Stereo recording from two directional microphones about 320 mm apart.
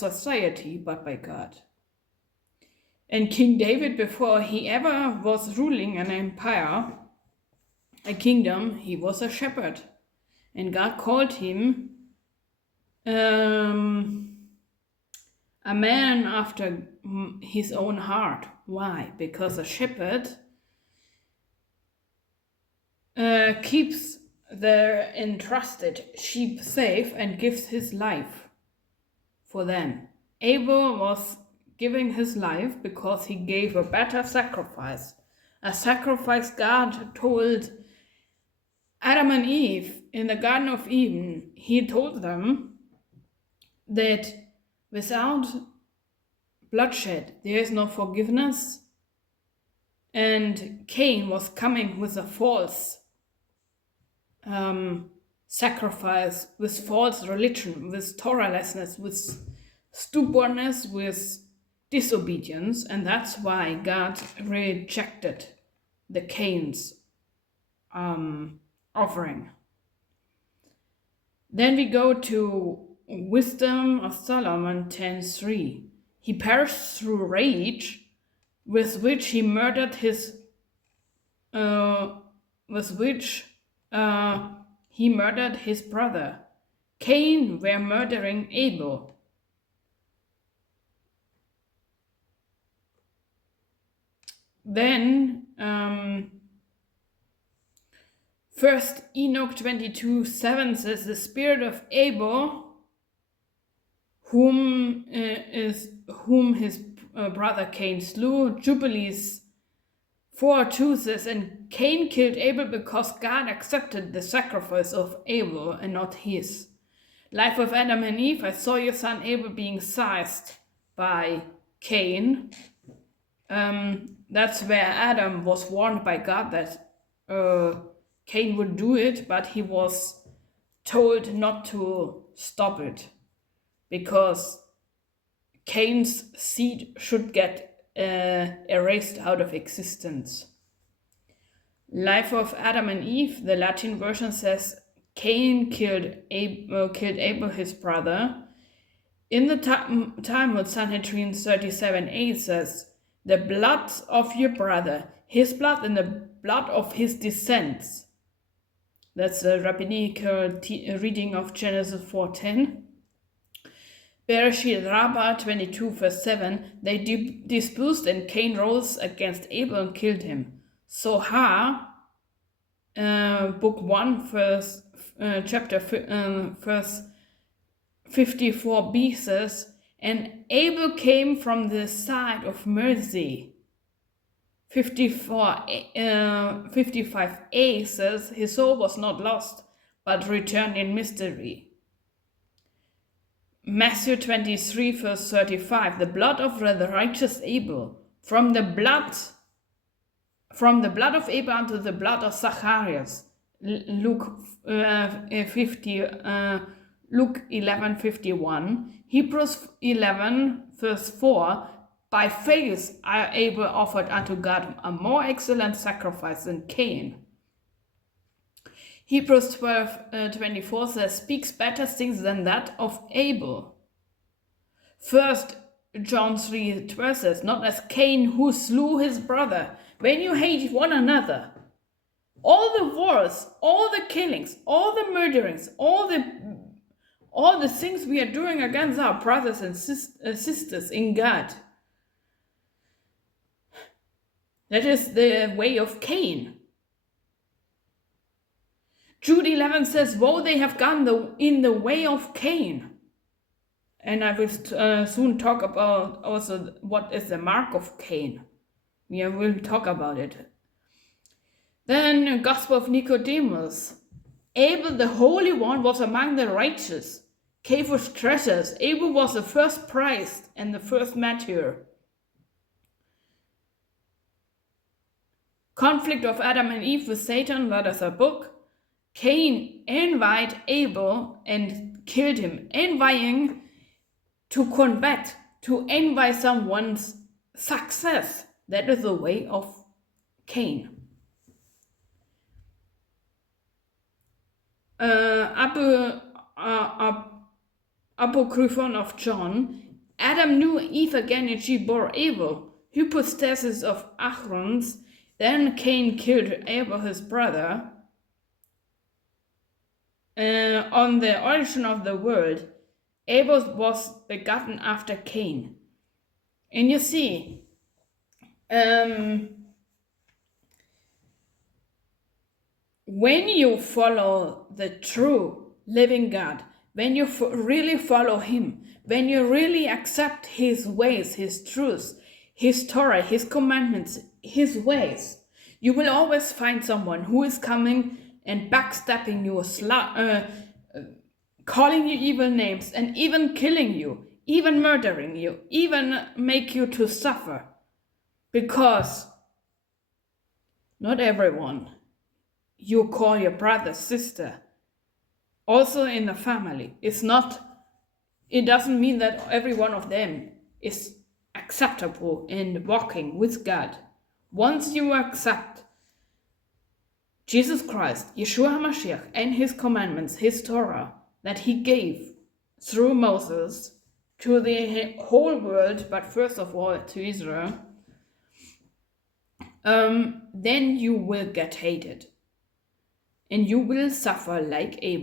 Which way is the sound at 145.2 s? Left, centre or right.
Centre.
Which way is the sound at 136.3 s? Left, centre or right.
Centre.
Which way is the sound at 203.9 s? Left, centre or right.
Centre.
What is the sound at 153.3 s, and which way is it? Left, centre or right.
Speech, centre.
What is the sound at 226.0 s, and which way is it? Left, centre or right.
Speech, centre.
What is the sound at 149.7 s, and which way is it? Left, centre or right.
Speech, centre.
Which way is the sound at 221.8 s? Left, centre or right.
Centre.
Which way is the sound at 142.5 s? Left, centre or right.
Centre.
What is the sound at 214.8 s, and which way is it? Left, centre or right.
Speech, centre.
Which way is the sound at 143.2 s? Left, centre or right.
Left.